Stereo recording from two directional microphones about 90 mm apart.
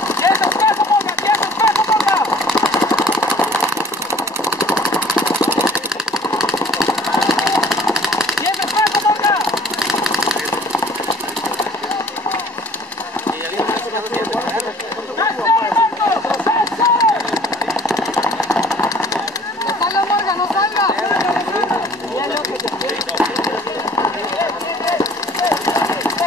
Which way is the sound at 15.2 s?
40° left (ahead or behind).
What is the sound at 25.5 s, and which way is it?
Sewing machine, 35° left (ahead or behind).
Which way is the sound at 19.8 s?
45° left (ahead or behind).